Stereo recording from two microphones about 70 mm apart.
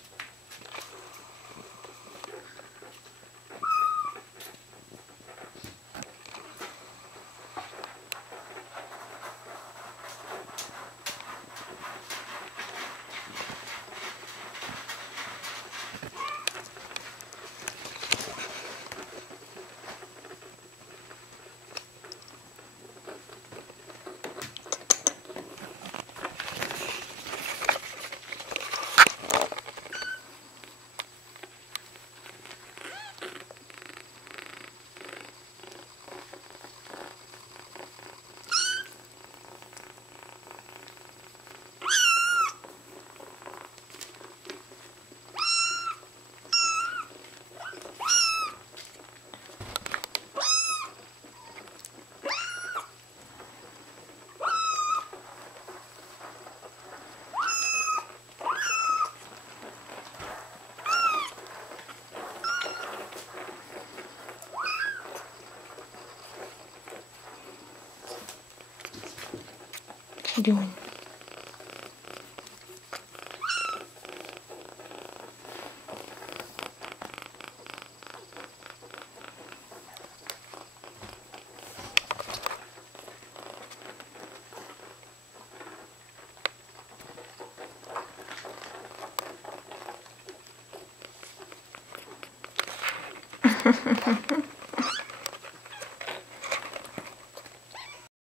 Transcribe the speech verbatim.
What are you doing?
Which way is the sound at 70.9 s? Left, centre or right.
Centre.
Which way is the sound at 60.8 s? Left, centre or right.
Centre.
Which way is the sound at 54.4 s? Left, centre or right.
Centre.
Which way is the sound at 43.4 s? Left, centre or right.
Centre.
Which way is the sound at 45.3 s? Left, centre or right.
Centre.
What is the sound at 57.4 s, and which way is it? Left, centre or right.
Cat, centre.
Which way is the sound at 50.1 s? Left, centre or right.
Centre.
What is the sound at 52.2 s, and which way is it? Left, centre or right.
Dog, centre.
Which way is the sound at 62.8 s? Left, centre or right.
Centre.